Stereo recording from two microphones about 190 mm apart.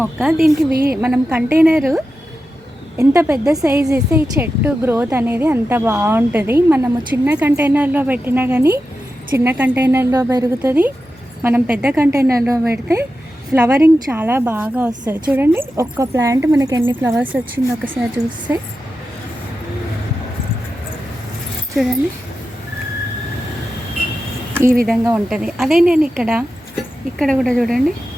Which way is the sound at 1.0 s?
5° right (ahead or behind).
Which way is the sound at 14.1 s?
10° right (ahead or behind).